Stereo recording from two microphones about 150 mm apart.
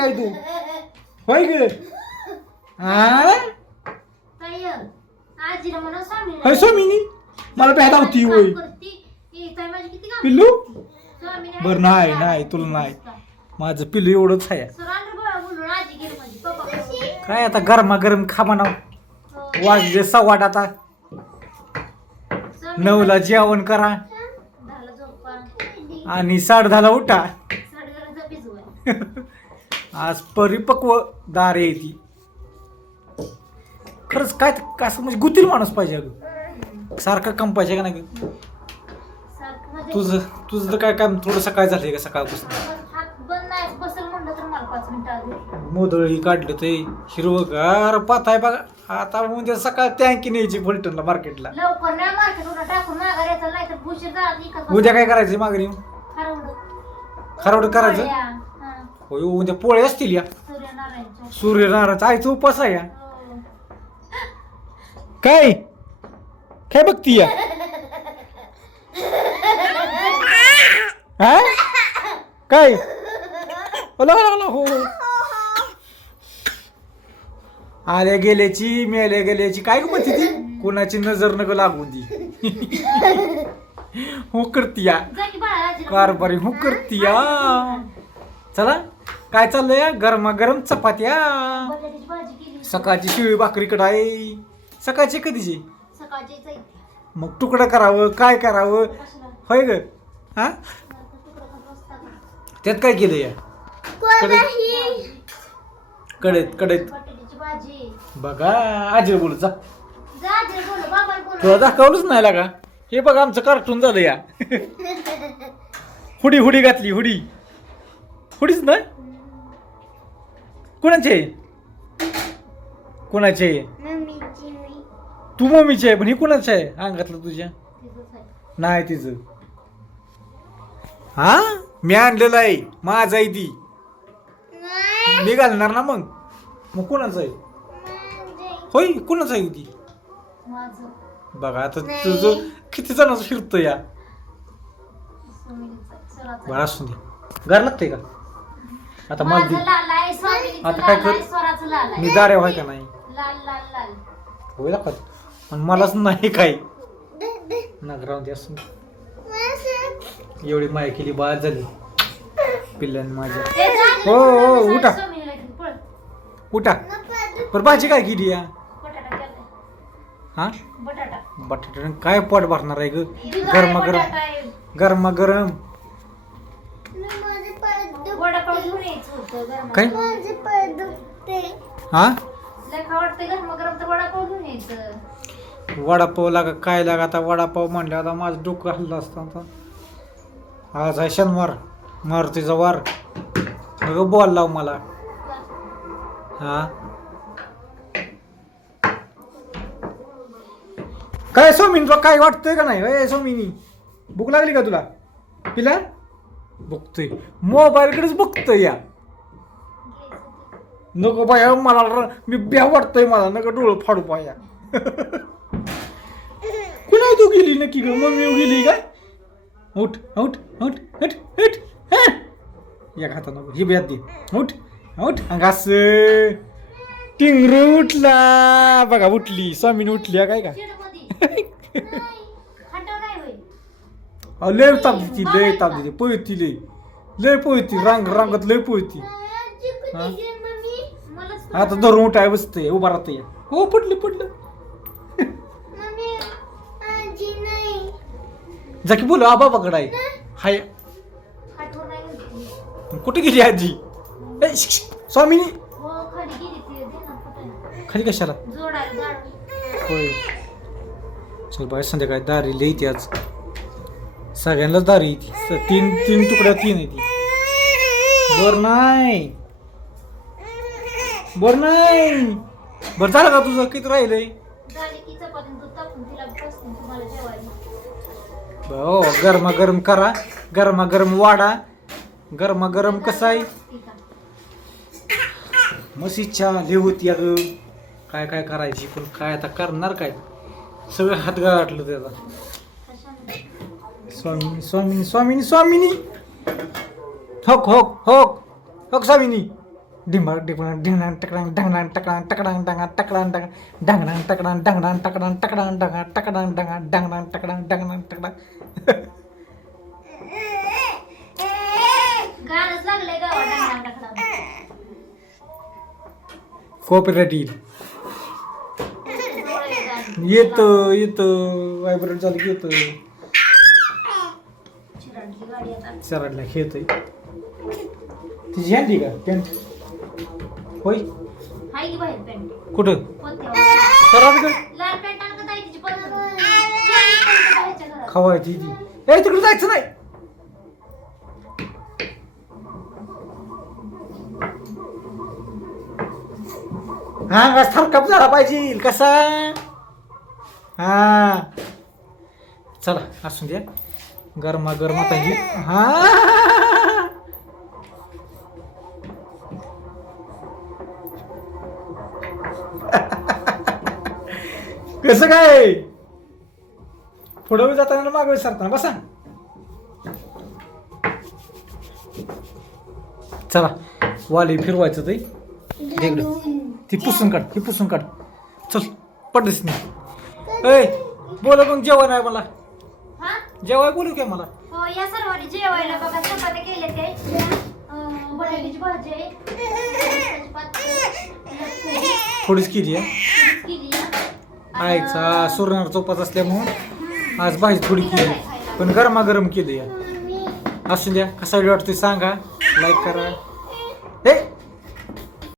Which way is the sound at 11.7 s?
50° left (ahead or behind).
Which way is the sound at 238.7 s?
25° left (ahead or behind).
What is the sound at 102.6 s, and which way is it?
Speech, 5° left (ahead or behind).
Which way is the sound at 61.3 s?
5° left (ahead or behind).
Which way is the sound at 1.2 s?
35° left (ahead or behind).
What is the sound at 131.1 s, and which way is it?
A woman's voice, 15° left (ahead or behind).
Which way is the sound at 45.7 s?
15° right (ahead or behind).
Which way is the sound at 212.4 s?
30° left (ahead or behind).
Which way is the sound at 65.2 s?
60° left (ahead or behind).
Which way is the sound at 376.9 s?
20° right (ahead or behind).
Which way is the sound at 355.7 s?
35° left (ahead or behind).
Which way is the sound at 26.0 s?
15° left (ahead or behind).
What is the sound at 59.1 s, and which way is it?
Speech, centre (ahead or behind).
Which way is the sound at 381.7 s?
10° left (ahead or behind).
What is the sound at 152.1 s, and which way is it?
Speech, 5° left (ahead or behind).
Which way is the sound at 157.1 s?
75° right (ahead or behind).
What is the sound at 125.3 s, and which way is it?
A woman's voice, 10° left (ahead or behind).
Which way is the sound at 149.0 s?
5° right (ahead or behind).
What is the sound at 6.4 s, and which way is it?
A man's voice, 40° left (ahead or behind).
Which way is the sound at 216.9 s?
35° left (ahead or behind).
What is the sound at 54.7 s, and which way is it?
Speech, centre (ahead or behind).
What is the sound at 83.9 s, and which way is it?
Speech, 15° left (ahead or behind).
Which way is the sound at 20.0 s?
15° left (ahead or behind).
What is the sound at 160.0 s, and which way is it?
Speech, 15° right (ahead or behind).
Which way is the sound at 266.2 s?
65° left (ahead or behind).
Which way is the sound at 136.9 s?
20° right (ahead or behind).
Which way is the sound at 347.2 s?
15° left (ahead or behind).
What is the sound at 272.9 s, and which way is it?
Speech, 10° left (ahead or behind).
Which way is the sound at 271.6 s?
40° left (ahead or behind).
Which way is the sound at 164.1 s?
25° left (ahead or behind).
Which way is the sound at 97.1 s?
20° left (ahead or behind).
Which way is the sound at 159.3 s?
70° right (ahead or behind).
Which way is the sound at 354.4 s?
30° left (ahead or behind).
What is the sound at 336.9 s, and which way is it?
Baby cry, 75° left (ahead or behind).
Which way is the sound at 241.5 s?
25° left (ahead or behind).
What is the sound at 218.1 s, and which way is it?
A man's voice, 40° left (ahead or behind).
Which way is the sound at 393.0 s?
80° left.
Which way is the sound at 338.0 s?
25° left (ahead or behind).